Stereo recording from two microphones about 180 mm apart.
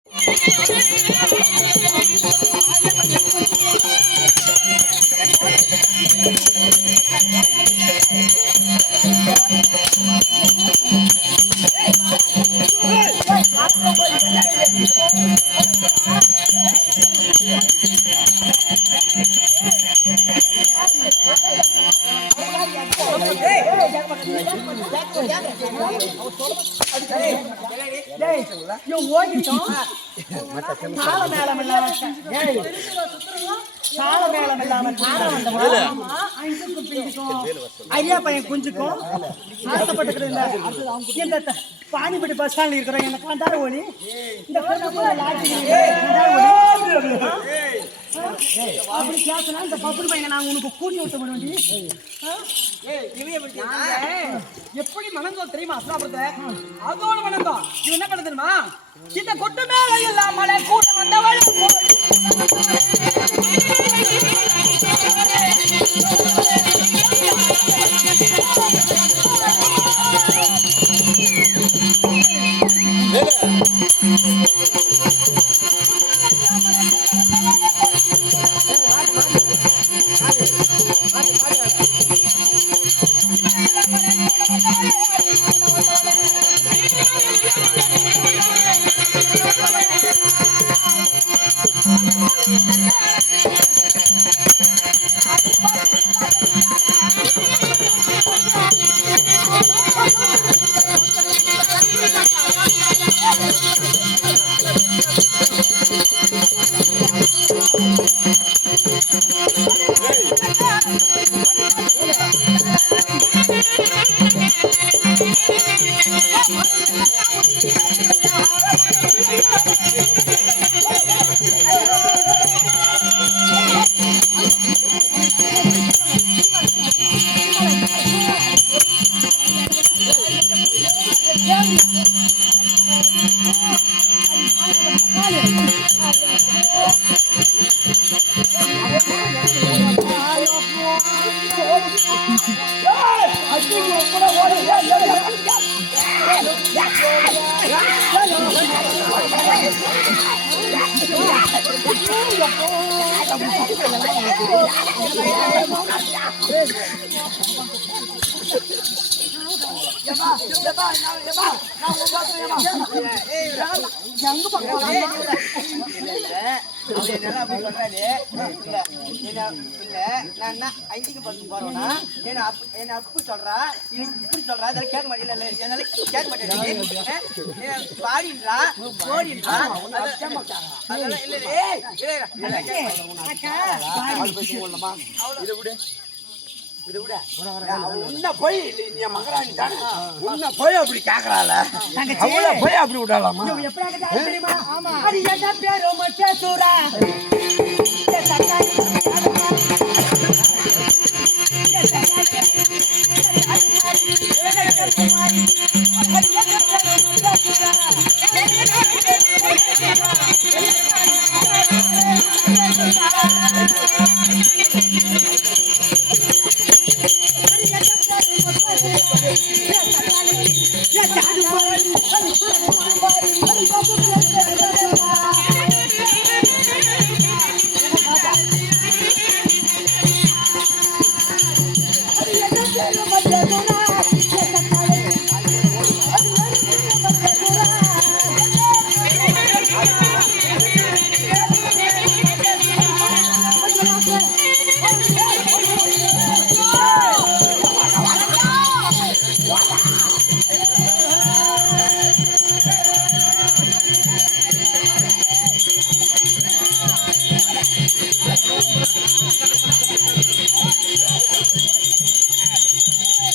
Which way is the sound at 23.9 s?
40° right (ahead or behind).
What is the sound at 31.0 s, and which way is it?
Speech, 30° right (ahead or behind).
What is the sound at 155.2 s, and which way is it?
Speech, 50° right (ahead or behind).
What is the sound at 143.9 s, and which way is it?
Music, 35° right (ahead or behind).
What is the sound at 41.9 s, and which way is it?
Speech, 15° right (ahead or behind).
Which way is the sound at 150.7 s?
40° right (ahead or behind).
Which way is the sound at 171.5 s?
25° right (ahead or behind).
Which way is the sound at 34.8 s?
30° right (ahead or behind).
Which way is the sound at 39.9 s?
10° right (ahead or behind).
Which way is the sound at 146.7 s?
40° right (ahead or behind).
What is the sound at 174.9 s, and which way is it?
Speech, 35° right (ahead or behind).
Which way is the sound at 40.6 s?
30° right (ahead or behind).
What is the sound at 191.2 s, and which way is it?
Speech, 5° right (ahead or behind).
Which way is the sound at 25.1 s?
35° right (ahead or behind).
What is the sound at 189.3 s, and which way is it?
Speech, 20° right (ahead or behind).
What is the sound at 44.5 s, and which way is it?
Speech, centre (ahead or behind).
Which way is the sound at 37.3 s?
20° right (ahead or behind).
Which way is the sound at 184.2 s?
20° right (ahead or behind).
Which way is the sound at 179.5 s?
5° right (ahead or behind).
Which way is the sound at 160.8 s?
20° right (ahead or behind).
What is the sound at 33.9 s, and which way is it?
A woman's voice, 50° right (ahead or behind).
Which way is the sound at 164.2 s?
Centre (ahead or behind).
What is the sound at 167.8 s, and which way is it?
Speech, 40° right (ahead or behind).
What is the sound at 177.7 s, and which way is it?
Speech, centre (ahead or behind).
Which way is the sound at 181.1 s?
25° right (ahead or behind).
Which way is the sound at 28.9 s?
Centre (ahead or behind).